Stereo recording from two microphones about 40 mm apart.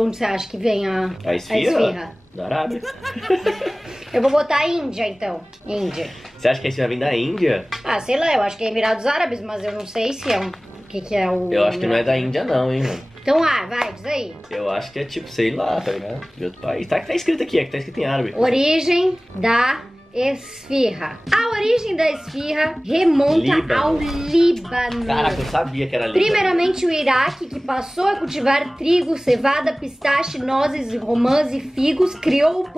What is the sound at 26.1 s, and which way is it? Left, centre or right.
Speech, centre.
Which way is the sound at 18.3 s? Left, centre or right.
Centre.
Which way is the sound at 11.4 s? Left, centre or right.
Centre.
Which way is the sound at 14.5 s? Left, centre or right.
Centre.